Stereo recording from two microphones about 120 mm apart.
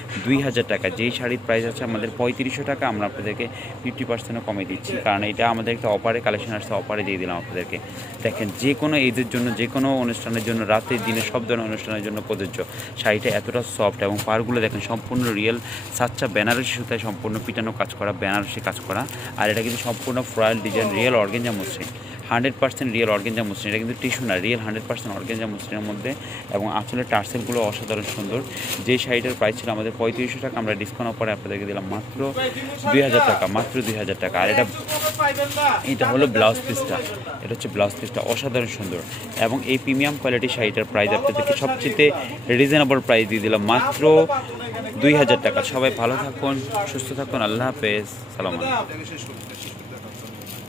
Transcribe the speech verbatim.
দুই হাজার টাকা। যেই শাড়ির প্রাইস আছে আমাদের পঁয়ত্রিশশো টাকা, আমরা আপনাদেরকে ফিফটি পার্সেন্টও কমে দিচ্ছি, কারণ এটা আমাদের একটা অফারে কালেকশন আসছে, অফারে দিয়ে দিলাম আপনাদেরকে। দেখেন যে কোনো ঈদের জন্য, যে কোনো অনুষ্ঠানের জন্য, রাতের দিনে সব ধরনের অনুষ্ঠানের জন্য প্রযোজ্য। শাড়িটা এতটা সফট এবং পাড়গুলো দেখেন সম্পূর্ণ রিয়েল সাচ্চা বেনারসি সুতায় সম্পূর্ণ পিটানো কাজ করা, বেনারসি কাজ করা। আর এটা কিন্তু সম্পূর্ণ ফ্রয়েল ডিজাইন, রিয়েল অর্গানজা মসৃণ, হান্ড্রেড পার্সেন্ট রিয়েল অর্গানজা মসৃণ। এটা কিন্তু টিস্যু না, রিয়েল হান্ড্রেড পার্সেন্ট অর্গানজা মসৃণের মধ্যে। এবং আসলে টার্সেলগুলো অসাধারণ সুন্দর। যে শাড়িটার প্রাইস ছিল আমাদের পঁয়ত্রিশশো টাকা, আমরা ডিসকাউন্ট অফারে আপনাদেরকে দিলাম মাত্র দুই হাজার টাকা, মাত্র দুই হাজার টাকা। আর এটা এটা হলো ব্লাউজ পিসটা, এটা হচ্ছে ব্লাউজ পিসটা, অসাধারণ সুন্দর। এবং এই প্রিমিয়াম কোয়ালিটির শাড়িটার প্রাইস আপনাদেরকে সবচেয়ে রিজনেবল প্রাইস দিয়ে দিলাম মাত্র দুই হাজার টাকা। সবাই ভালো থাকুন, সুস্থ থাকুন, আল্লাহ হাফেজ, সালাম আলাইকুম।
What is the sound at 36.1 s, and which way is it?
Speech, 5° right (ahead or behind).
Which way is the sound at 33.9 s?
Centre (ahead or behind).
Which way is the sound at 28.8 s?
5° right (ahead or behind).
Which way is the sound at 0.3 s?
10° right (ahead or behind).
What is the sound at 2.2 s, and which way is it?
Speech, 15° right (ahead or behind).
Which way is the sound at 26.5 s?
20° right (ahead or behind).